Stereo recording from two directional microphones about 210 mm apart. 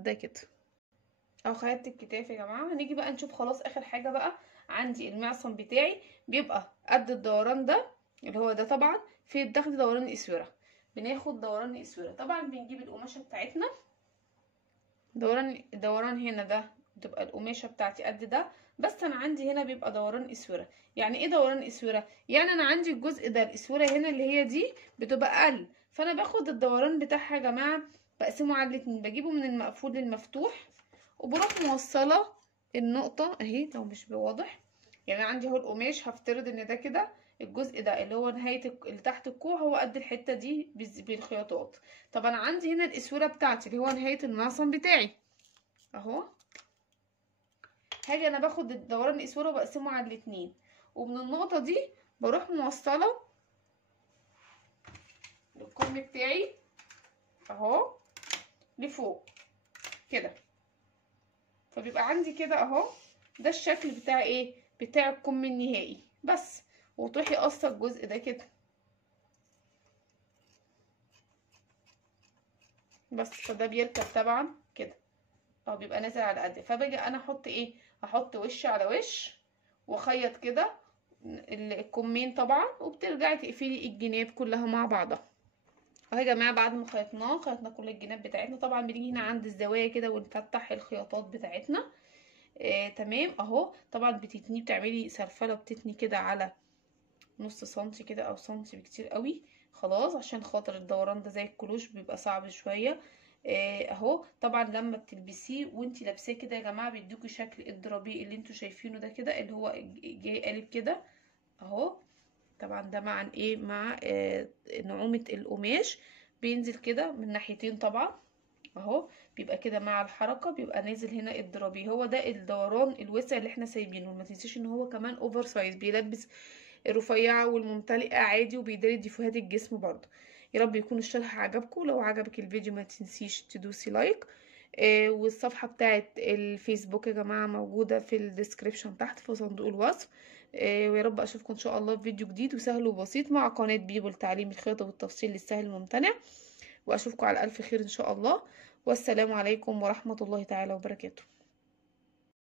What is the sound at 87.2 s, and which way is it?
Speech, 50° right (ahead or behind).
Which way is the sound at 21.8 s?
55° right (ahead or behind).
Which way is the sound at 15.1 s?
55° right (ahead or behind).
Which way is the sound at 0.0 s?
45° right (ahead or behind).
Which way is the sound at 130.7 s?
50° right (ahead or behind).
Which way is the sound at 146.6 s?
40° right (ahead or behind).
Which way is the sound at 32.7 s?
45° right (ahead or behind).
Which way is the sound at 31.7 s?
55° right (ahead or behind).